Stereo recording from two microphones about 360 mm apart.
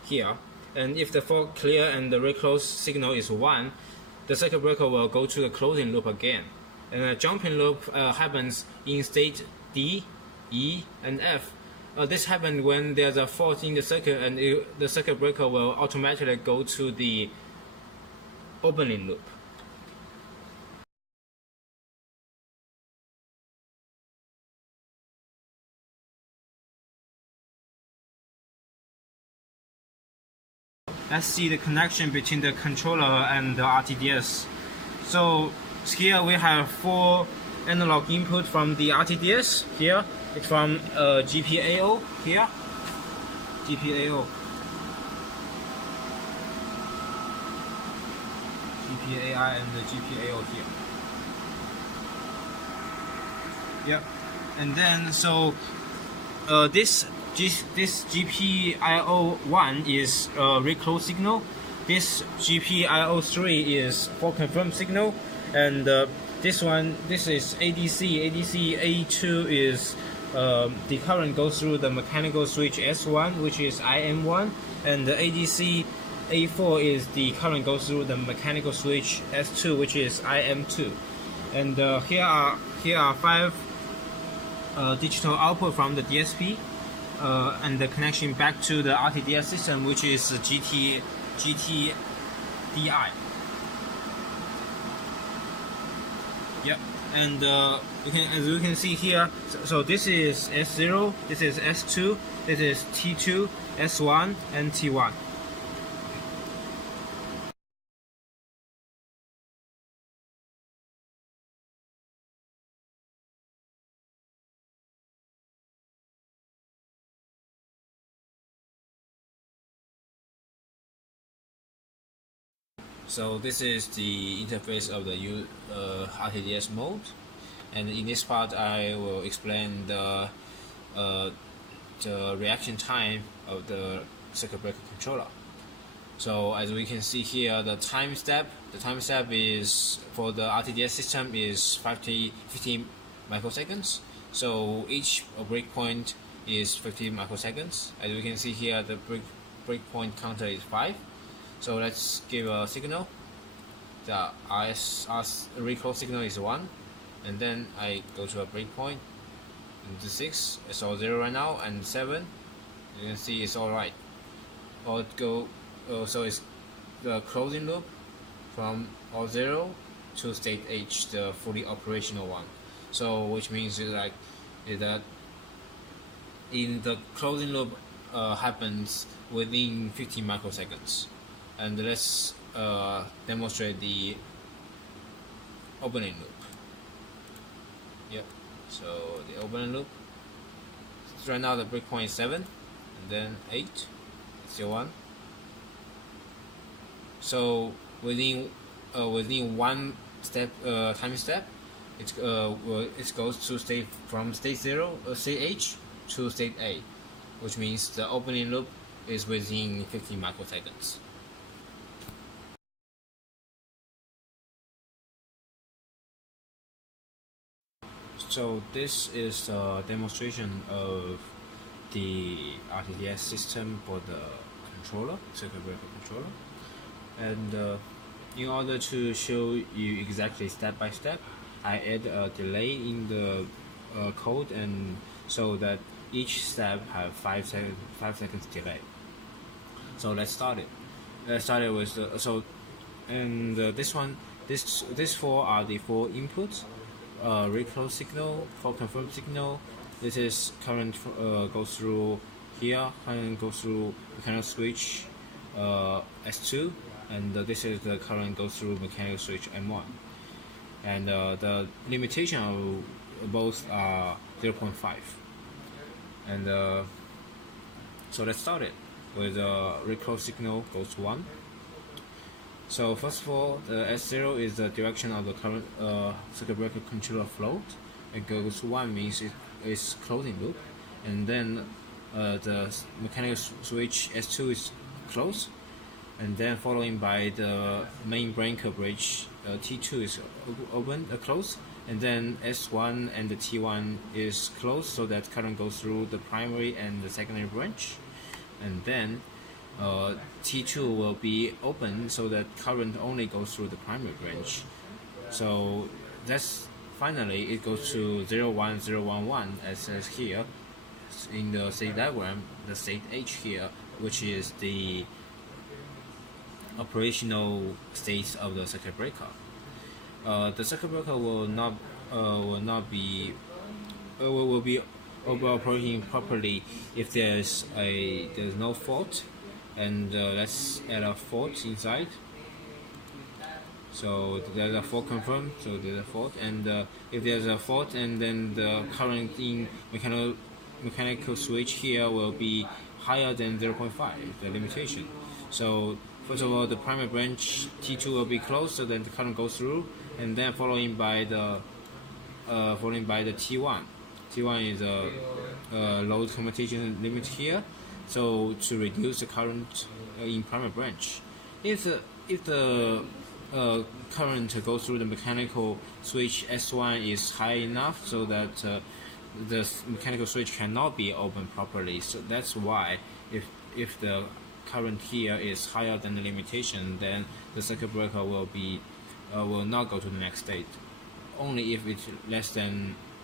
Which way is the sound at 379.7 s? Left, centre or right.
Centre.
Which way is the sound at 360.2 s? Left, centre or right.
Centre.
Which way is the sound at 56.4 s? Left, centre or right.
Centre.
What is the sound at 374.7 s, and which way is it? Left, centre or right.
Speech, centre.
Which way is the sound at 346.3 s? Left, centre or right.
Centre.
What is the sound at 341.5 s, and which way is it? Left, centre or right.
Speech, centre.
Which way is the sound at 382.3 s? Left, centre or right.
Centre.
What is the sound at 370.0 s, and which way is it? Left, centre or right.
Speech, centre.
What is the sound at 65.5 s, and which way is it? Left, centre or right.
Speech, centre.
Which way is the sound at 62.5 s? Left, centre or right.
Centre.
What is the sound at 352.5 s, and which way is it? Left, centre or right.
Speech, centre.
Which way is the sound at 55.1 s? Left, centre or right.
Left.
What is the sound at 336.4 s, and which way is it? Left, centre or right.
Speech, centre.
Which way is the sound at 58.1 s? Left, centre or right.
Centre.